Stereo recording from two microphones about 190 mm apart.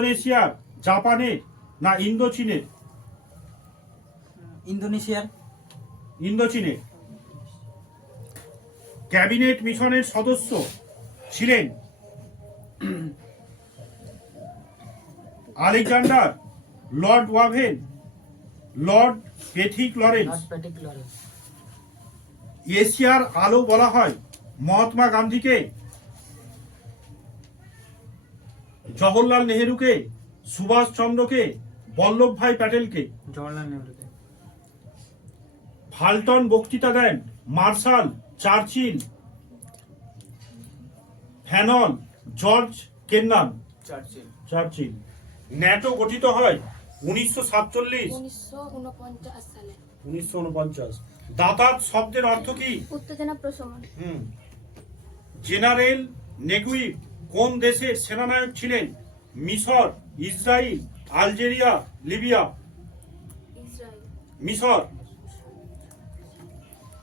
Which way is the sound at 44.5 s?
40° left (ahead or behind).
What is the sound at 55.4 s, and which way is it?
Speech, 60° right (ahead or behind).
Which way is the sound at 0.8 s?
55° left (ahead or behind).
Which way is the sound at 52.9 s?
10° right (ahead or behind).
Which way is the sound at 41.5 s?
40° left (ahead or behind).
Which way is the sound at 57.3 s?
65° right (ahead or behind).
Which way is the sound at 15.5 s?
55° left (ahead or behind).